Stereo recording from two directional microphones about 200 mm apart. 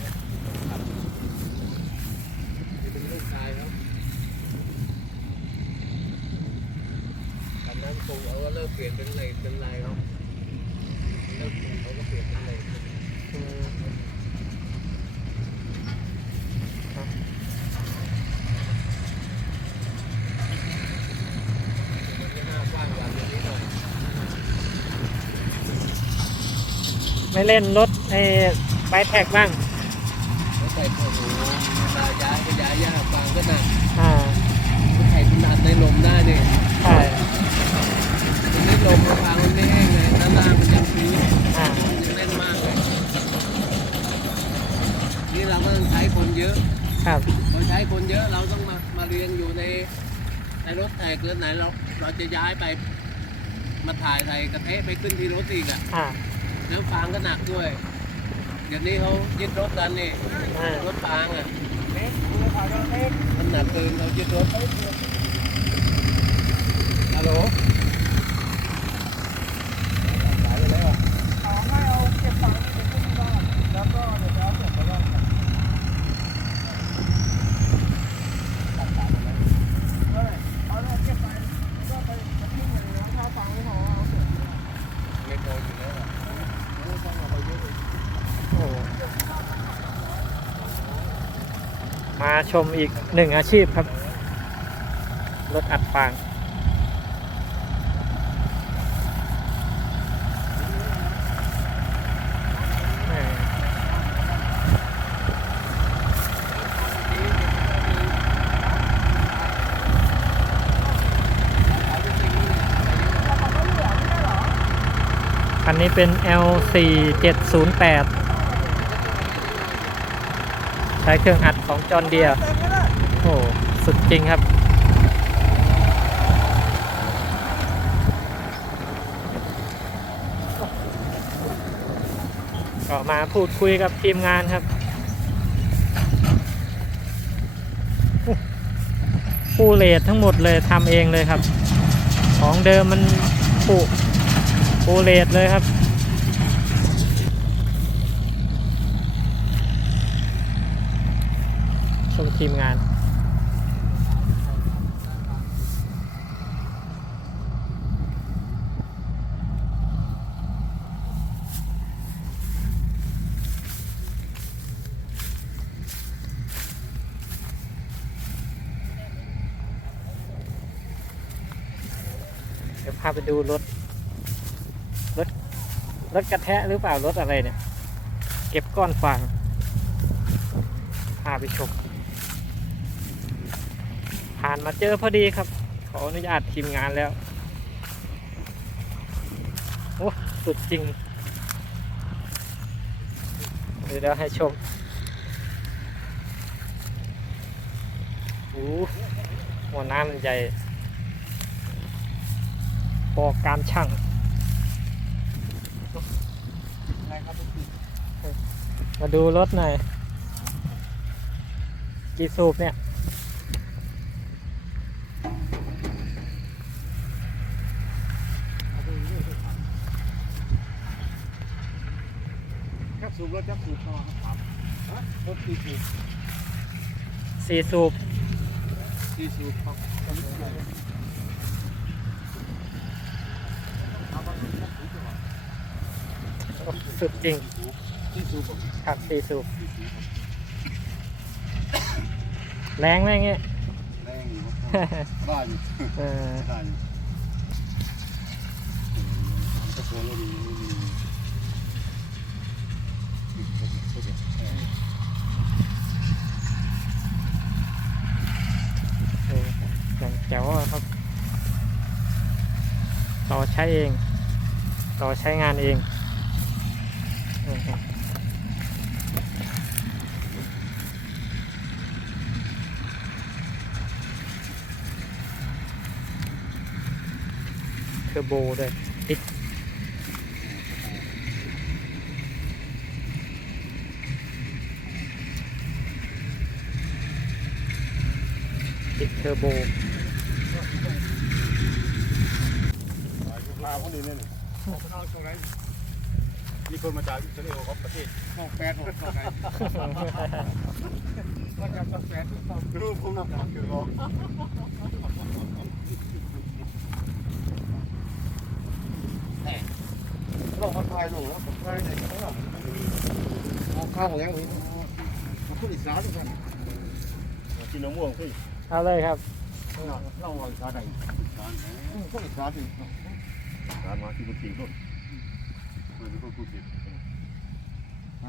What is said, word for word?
นี่เป็นลูกชายครับคันนั้นคงเขาก็เริ่มเปลี่ยนเป็นเหล็กเป็นอะไรครับเริ่มเขาก็เปลี่ยนเป็นเหล็กไม่เล่นรถไอ้ไบแท็กบ้างรถไฟโอ้โหเวลาย้ายก็ย้ายยากฟางก็หนักอ่ารถไฟขนาดในลมได้เนี่ยใช่ตรงนี้ลมฟางมันไม่แห้งเลยด้านล่างมันยังชื้นอ่าแน่นมากเลยนี่เราก็ต้องใช้คนเยอะครับพอใช้คนเยอะเราต้องมามาเรียนอยู่ในในรถแท็กหรือไหนเราเราจะย้ายไปมาถ่ายใส่กระเทะไปขึ้นที่รถอีกอ่ะแล้วฟางก็หนักด้วยเดี๋ยวนี้เขายึดรถกันนี่รถฟางอ่ะมันหนักเกินเรายึดรถฮัลโหลสายไปแล้วอ่ะเอาให้เอาเก็บฟางไปขึ้นบ้านแล้วก็เดี๋ยวจะเอาเก็บไปบ้านตัดสายไปแล้วเอาเอาเก็บไปก็ไปขึ้นอย่างนี้ถ้าฟางไม่พอเอาเก็บไม่พออยู่แล้วมาชมอีกหนึ่งอาชีพครับรถอัดฟางคันนี้เป็น แอล สี่เจ็ดศูนย์แปด ใช้เครื่องอัดของจอห์นเดียร์โอ้สุดจริงครับก็มาพูดคุยกับทีมงานครับปูเลททั้งหมดเลยทำเองเลยครับของเดิมมันปูปูเลทเลยครับชมทีมงาน เดี๋ยวพาไปดูรถรถรถกระแทะหรือเปล่ารถอะไรเนี่ยเก็บก้อนฟางพาไปชมผ่านมาเจอพอดีครับขออนุญาตทีมงานแล้วโอ้สุดจริงเดี๋ยวให้ชมโอ้หัวน้ำมันใหญ่ปอการช่างมาดูรถหน่อยกี่สูบเนี่ยสูบรถจับสูบเข้ามาครับรถสี่สูบสี่สูบสี่สูบครับสุดจริงสี่สูบครับสี่สูบแรงไหมเงี้ยแรงอยู่บ้าอยู่บ้าอยู่ตะโกนแล้วดีอย่างแจ๋วครับต่อใช้เองต่อใช้งานเองเทอร์โบด้วยติดติดเทอร์โบลาพวกนี้เนี่ยมีคนมาจากอิสราเอลครับประเทศนอกแปดนอกไหนมาจากนอกแปดรูปผมนับหนักอยู่หรอเราคนไทยหนูนะคนไทยเนี่ยเขาแบบเอาข้าวของยังมีคนอีสานด้วยกันกินน้ำม่วงสิเอาเลยครับเราเราอีสานไหนอีสานก็อีสานสิอีสานมาที่บุตรีต้นมันเป็นคนพูดผิด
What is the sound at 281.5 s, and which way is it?
Vehicle, 55° left (ahead or behind).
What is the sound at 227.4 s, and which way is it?
Speech, 10° left (ahead or behind).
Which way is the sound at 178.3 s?
5° right (ahead or behind).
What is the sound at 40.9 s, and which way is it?
Vehicle, 40° left (ahead or behind).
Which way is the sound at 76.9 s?
15° right (ahead or behind).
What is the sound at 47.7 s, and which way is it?
Speech, 60° left (ahead or behind).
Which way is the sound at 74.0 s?
10° right (ahead or behind).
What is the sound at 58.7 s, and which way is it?
Speech, 60° left (ahead or behind).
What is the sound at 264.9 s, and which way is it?
Speech, 15° right (ahead or behind).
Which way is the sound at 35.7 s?
55° left (ahead or behind).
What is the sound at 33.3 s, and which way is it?
Speech, 40° left (ahead or behind).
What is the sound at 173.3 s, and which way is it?
Speech, centre (ahead or behind).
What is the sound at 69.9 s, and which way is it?
Vehicle, 5° right (ahead or behind).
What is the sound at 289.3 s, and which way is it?
Vehicle, 50° left (ahead or behind).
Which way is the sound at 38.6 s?
50° left (ahead or behind).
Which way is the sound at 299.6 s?
5° right (ahead or behind).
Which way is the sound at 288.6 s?
55° left (ahead or behind).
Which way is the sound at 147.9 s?
30° left (ahead or behind).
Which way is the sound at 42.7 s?
30° left (ahead or behind).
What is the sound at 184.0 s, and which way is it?
Speech, 5° right (ahead or behind).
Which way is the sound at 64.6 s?
35° left (ahead or behind).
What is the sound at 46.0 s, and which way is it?
Speech, 60° left (ahead or behind).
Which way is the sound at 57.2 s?
60° left (ahead or behind).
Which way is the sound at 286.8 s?
55° left (ahead or behind).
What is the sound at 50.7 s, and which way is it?
Speech, 60° left (ahead or behind).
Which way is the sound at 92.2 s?
10° right (ahead or behind).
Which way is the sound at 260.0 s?
20° right (ahead or behind).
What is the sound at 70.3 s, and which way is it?
Vehicle, 15° right (ahead or behind).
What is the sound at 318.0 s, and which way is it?
Speech, 25° left (ahead or behind).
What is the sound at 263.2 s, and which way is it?
Speech, 5° right (ahead or behind).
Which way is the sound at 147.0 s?
30° left (ahead or behind).